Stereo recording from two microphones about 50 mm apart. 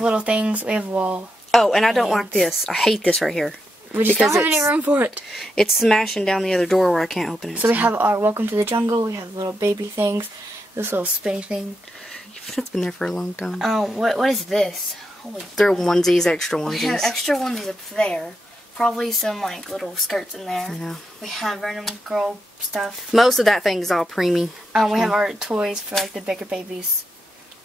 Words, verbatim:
little things. We have a wall. Oh, and I don't and like this. I hate this right here. We just don't have any room for it. It's smashing down the other door where I can't open it. So we have our Welcome to the Jungle. We have little baby things. This little spinny thing. That's been there for a long time. Oh, what what is this? Holy They're God. onesies, extra onesies. We have extra onesies up there. Probably some like little skirts in there. Yeah. We have random girl stuff. Most of that thing is all preemie. Um, we yeah. have our toys for like the bigger babies.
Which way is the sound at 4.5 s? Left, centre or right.
Right.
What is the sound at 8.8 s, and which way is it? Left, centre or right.
Speech, right.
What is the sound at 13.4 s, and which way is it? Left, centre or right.
A woman's voice, centre.